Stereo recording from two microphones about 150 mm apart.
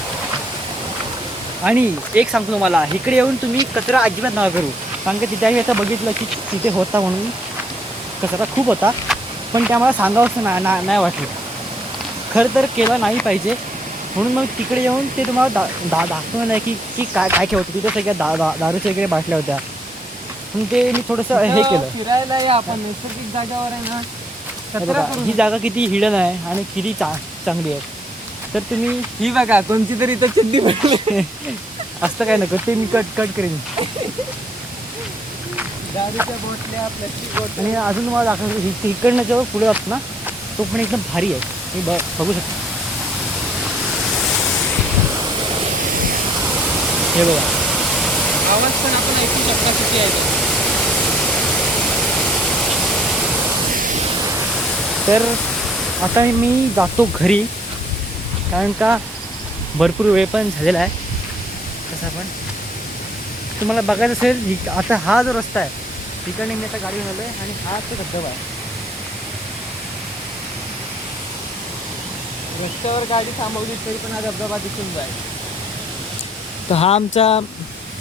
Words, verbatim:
आणि एक सांगतो तुम्हाला, इकडे येऊन तुम्ही कचरा अजिबात नका करू, कारण की तिथे आता बघितलं की तिथे होता म्हणून कचरा खूप होता, पण ते आम्हाला सांगावंच ना ना नाही वाटलं. खरं तर केलं नाही पाहिजे, म्हणून मग तिकडे येऊन ते तुम्हाला दा दा दाखवलं नाही की की काय काय काय होतं. तिथं सगळ्या दा दा दारूच्या वगैरे बाटल्या होत्या, म्हणून ते मी थोडंसं हे केलं. फिरायला या आपण नैसर्गिक जागेवर आहे ना. बघा ही जागा किती हिडन आहे आणि किती चा चांगली आहे. तर तुम्ही ही बघा कोणती तरी तर चड्डी भरली असतं काय नको, ते मी कट कट करेन. दारूच्या बॉटल्या, प्लास्टिक बॉटल. आणि अजून तुम्हाला दाखवतो इकडनं जेव्हा पुढे जातो ना तो पण एकदम भारी आहे, मी ब बघू शकतो. हे बघा आवाज पण आपण ऐकू शकता किती आहे. तर आता मी जातो घरी, कारण का भरपूर वेळ पण झालेला आहे. तसं पण तुम्हाला बघायचं असेल, आता हा जो रस्ता आहे तिकडे मी आता गाडी आलो आहे आणि हा तो धबधबा आहे. रस्त्यावर गाडी थांबवली तरी पण हा धबधबा दिसून जाईल. तर हा आमचा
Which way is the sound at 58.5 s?
5° right (ahead or behind).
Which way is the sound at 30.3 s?
35° right (ahead or behind).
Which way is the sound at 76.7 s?
45° left (ahead or behind).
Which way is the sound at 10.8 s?
Centre (ahead or behind).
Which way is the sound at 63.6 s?
Centre (ahead or behind).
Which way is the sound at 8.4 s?
10° right (ahead or behind).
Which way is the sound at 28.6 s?
5° right (ahead or behind).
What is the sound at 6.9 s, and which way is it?
Speech, 10° right (ahead or behind).